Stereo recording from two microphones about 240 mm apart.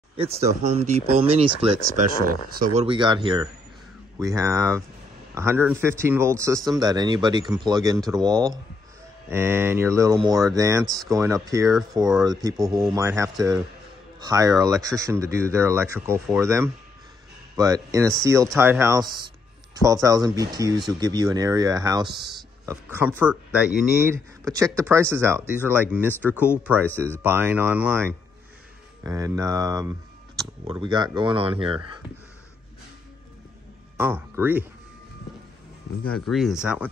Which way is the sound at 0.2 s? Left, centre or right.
Right.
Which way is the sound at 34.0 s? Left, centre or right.
Centre.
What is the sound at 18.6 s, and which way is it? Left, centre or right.
Speech, centre.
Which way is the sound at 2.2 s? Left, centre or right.
Right.